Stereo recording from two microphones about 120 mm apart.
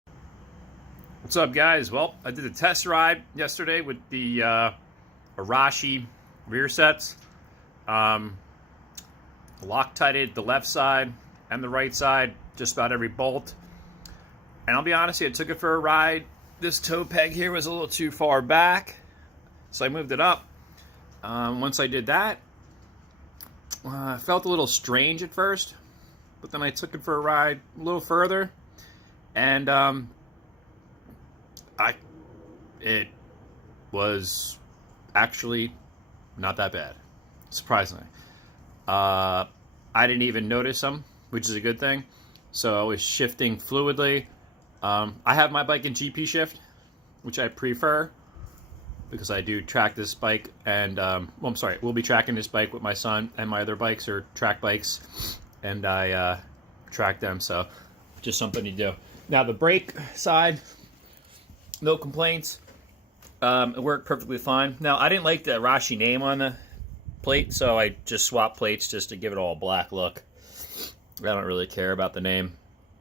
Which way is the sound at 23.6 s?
30° right (ahead or behind).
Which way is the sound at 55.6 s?
25° right (ahead or behind).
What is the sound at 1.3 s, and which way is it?
Speech, 20° right (ahead or behind).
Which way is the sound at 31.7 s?
25° right (ahead or behind).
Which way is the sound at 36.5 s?
30° right (ahead or behind).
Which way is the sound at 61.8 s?
30° right (ahead or behind).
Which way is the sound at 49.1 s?
30° right (ahead or behind).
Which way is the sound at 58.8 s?
40° right (ahead or behind).